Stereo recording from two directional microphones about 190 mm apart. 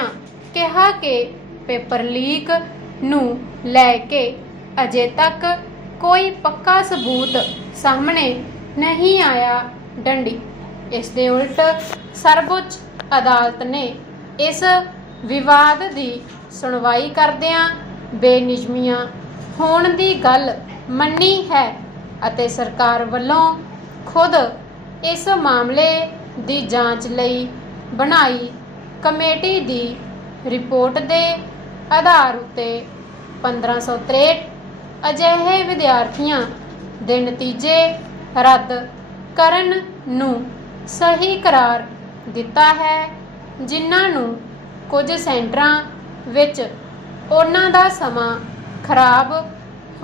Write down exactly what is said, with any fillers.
ਕਿਹਾ ਕਿ paper leak ਨੂੰ ਲੈ ਕੇ ਅਜੇ ਤੱਕ ਕੋਈ ਪੱਕਾ ਸਬੂਤ ਸਾਹਮਣੇ ਨਹੀਂ ਆਇਆ ਡੰਡੀ। ਇਸ ਦੇ ਉਲਟ ਸਰਵਉੱਚ ਅਦਾਲਤ ਨੇ ਇਸ ਵਿਵਾਦ ਦੀ ਸੁਣਵਾਈ ਕਰਦਿਆਂ ਬੇਨਿਯਮੀਆਂ ਹੋਣ ਦੀ ਗੱਲ ਮੰਨੀ ਹੈ ਅਤੇ ਸਰਕਾਰ ਵੱਲੋਂ ਖੁਦ ਇਸ ਮਾਮਲੇ ਦੀ ਜਾਂਚ ਲਈ ਬਣਾਈ ਕਮੇਟੀ ਦੀ ਰਿਪੋਰਟ ਦੇ ਆਧਾਰ ਉੱਤੇ ਪੰਦਰਾਂ ਸੌ ਤਰੇਹਠ ਅਜਿਹੇ ਵਿਦਿਆਰਥੀਆਂ ਦੇ ਨਤੀਜੇ ਰੱਦ ਕਰਨ ਨੂੰ ਸਹੀ ਕਰਾਰ ਦਿੱਤਾ ਹੈ, ਜਿਨ੍ਹਾਂ ਨੂੰ ਕੁਝ ਸੈਂਟਰਾਂ ਵਿੱਚ ਉਹਨਾਂ ਦਾ ਸਮਾਂ ਖਰਾਬ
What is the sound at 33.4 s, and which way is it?
A woman's voice, 20° left (ahead or behind).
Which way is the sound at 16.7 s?
20° left (ahead or behind).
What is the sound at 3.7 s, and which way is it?
A woman's voice, 20° left (ahead or behind).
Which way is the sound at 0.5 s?
20° left (ahead or behind).